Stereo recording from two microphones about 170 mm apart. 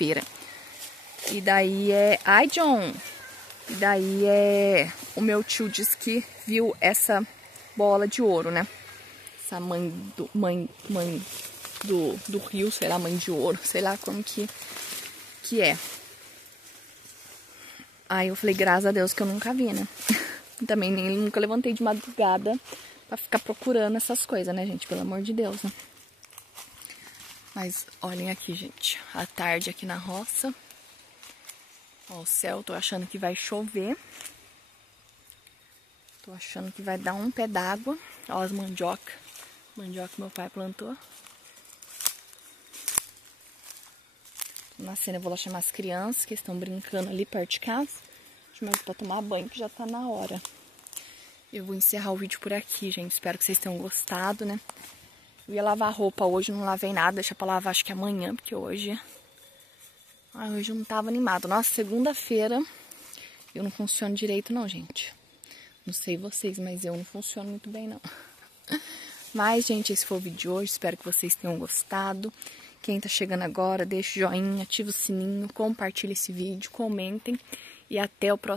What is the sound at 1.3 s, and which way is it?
Speech, 20° right (ahead or behind).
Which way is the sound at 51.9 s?
15° right (ahead or behind).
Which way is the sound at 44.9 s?
30° right (ahead or behind).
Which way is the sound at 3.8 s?
20° right (ahead or behind).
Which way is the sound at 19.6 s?
20° right (ahead or behind).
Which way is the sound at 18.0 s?
20° right (ahead or behind).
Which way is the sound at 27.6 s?
20° right (ahead or behind).